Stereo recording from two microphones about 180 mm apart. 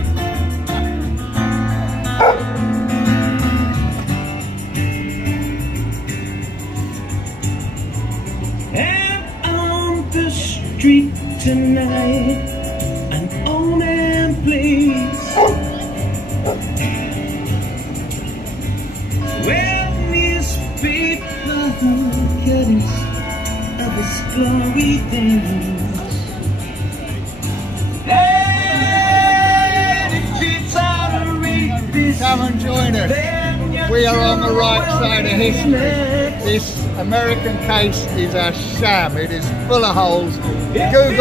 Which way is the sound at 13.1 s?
50° left (ahead or behind).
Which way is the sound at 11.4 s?
45° left (ahead or behind).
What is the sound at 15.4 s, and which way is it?
Music, 30° left (ahead or behind).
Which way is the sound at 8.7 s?
50° left (ahead or behind).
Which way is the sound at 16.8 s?
50° left (ahead or behind).